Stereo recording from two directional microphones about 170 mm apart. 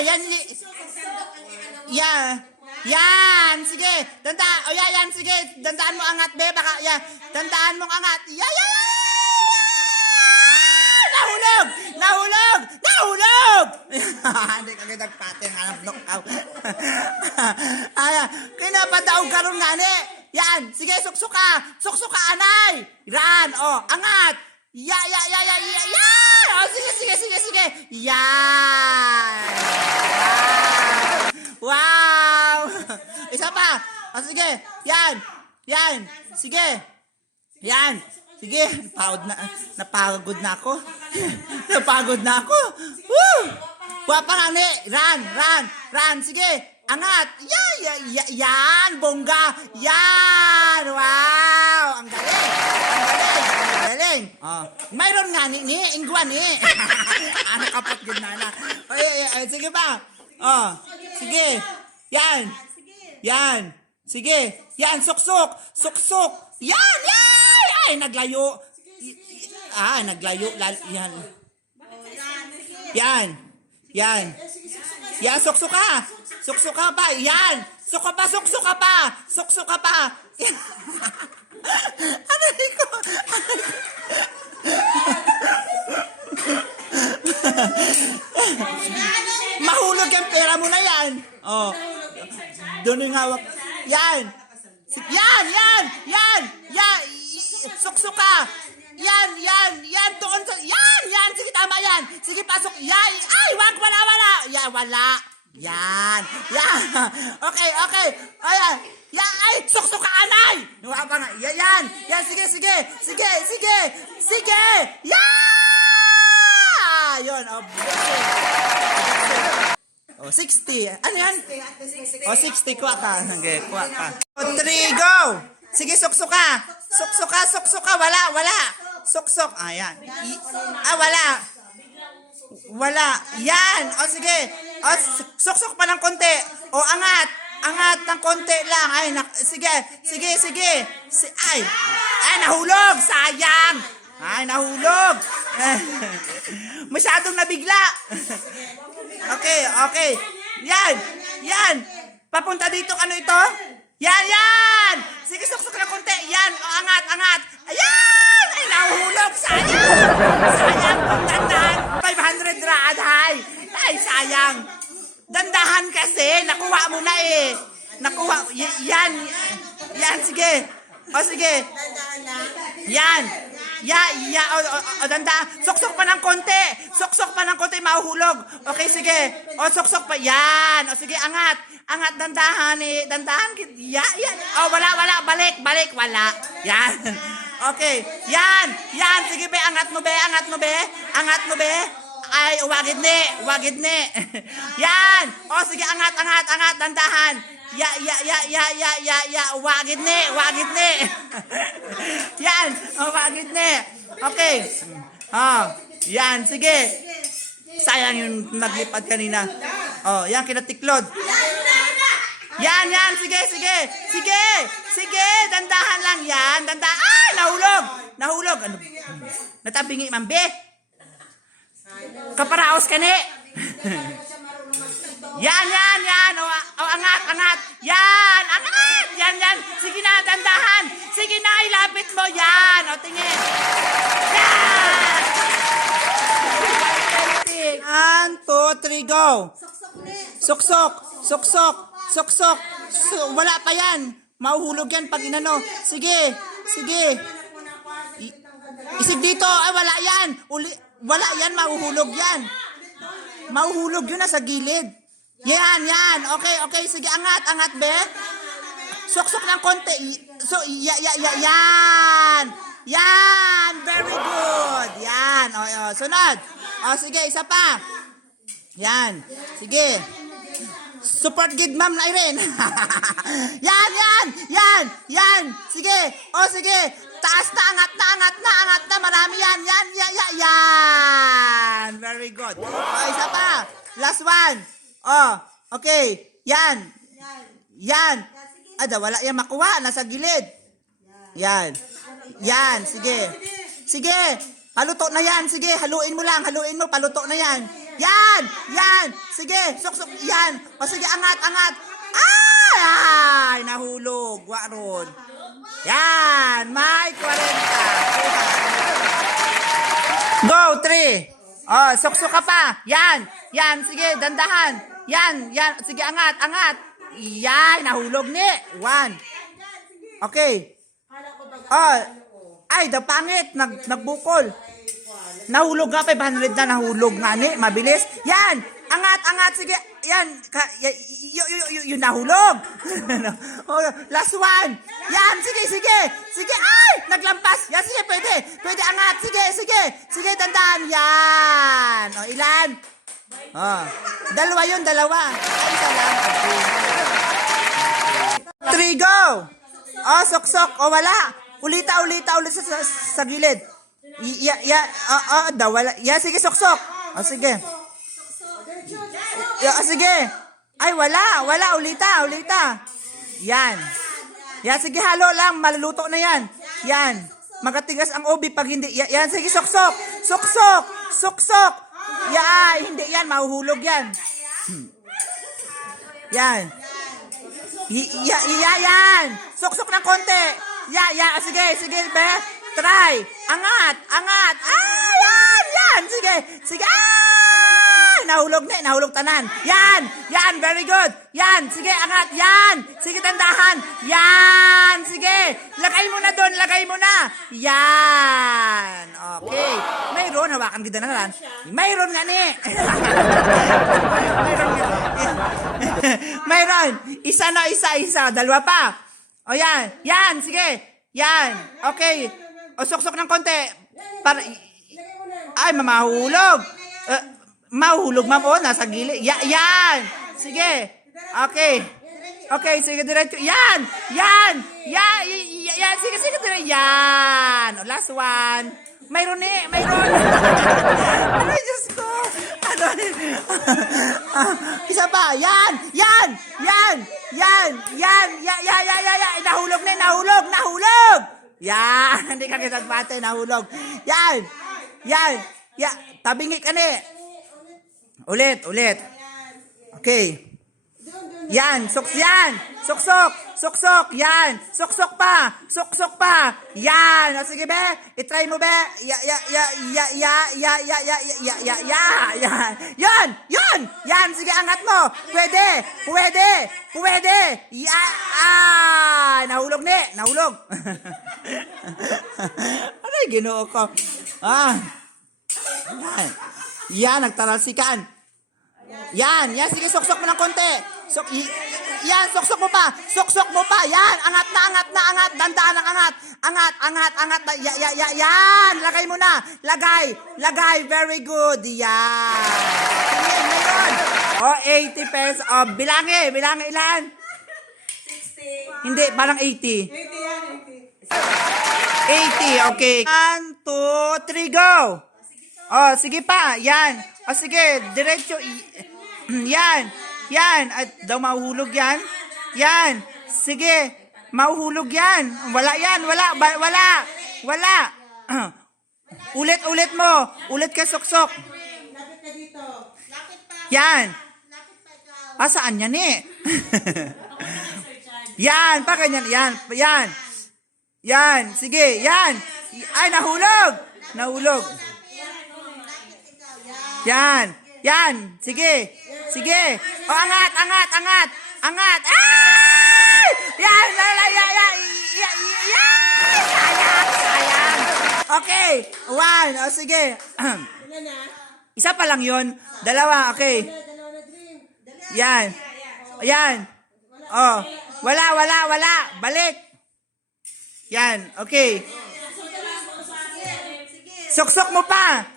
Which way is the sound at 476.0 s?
30° right (ahead or behind).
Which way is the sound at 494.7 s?
10° right (ahead or behind).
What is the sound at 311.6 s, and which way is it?
A man's voice, 10° right (ahead or behind).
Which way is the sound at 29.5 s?
Centre (ahead or behind).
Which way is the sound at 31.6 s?
20° right (ahead or behind).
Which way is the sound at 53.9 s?
20° right (ahead or behind).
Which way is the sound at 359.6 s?
15° right (ahead or behind).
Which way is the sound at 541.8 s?
10° right (ahead or behind).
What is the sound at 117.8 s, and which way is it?
Applause, centre (ahead or behind).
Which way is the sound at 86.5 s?
25° right (ahead or behind).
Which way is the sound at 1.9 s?
25° right (ahead or behind).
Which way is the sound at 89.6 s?
35° right (ahead or behind).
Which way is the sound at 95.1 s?
30° right (ahead or behind).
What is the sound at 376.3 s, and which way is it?
A woman's voice, 15° right (ahead or behind).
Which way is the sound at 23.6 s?
25° right (ahead or behind).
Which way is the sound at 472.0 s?
20° right (ahead or behind).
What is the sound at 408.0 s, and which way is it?
A woman's voice, 10° right (ahead or behind).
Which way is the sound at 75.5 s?
40° right (ahead or behind).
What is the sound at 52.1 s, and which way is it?
Applause, centre (ahead or behind).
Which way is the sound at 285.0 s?
20° right (ahead or behind).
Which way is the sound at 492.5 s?
Centre (ahead or behind).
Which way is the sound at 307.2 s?
Centre (ahead or behind).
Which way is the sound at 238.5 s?
30° right (ahead or behind).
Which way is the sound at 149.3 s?
Centre (ahead or behind).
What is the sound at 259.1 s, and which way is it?
A woman's voice, 25° right (ahead or behind).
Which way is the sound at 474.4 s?
30° right (ahead or behind).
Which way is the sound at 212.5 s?
5° right (ahead or behind).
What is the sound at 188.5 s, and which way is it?
A man's voice, centre (ahead or behind).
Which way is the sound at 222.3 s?
10° right (ahead or behind).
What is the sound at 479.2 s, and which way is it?
Speech, 25° right (ahead or behind).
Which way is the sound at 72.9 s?
35° right (ahead or behind).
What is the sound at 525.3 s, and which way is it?
A woman's voice, 10° right (ahead or behind).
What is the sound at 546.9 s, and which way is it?
Applause, centre (ahead or behind).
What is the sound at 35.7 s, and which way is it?
A man's voice, 25° right (ahead or behind).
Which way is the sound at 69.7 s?
35° right (ahead or behind).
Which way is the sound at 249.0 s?
25° right (ahead or behind).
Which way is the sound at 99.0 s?
25° right (ahead or behind).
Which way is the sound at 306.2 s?
15° right (ahead or behind).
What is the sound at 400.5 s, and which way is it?
A woman's voice, 10° right (ahead or behind).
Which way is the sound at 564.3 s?
15° right (ahead or behind).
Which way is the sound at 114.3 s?
20° right (ahead or behind).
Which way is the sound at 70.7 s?
35° right (ahead or behind).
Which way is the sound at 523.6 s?
10° right (ahead or behind).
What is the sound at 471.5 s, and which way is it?
Chuckle, 5° right (ahead or behind).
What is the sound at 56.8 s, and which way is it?
Speech, centre (ahead or behind).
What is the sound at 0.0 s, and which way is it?
A woman's voice, 25° right (ahead or behind).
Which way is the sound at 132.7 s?
Centre (ahead or behind).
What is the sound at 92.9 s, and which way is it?
Speech, 30° right (ahead or behind).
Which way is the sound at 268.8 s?
20° right (ahead or behind).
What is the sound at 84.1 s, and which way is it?
Laughter, 30° right (ahead or behind).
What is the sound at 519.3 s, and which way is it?
A woman's voice, 10° right (ahead or behind).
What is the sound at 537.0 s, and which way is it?
Speech, 10° right (ahead or behind).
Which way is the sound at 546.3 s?
Centre (ahead or behind).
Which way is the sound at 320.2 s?
15° right (ahead or behind).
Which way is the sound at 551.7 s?
10° right (ahead or behind).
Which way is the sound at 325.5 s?
Centre (ahead or behind).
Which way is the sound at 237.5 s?
10° right (ahead or behind).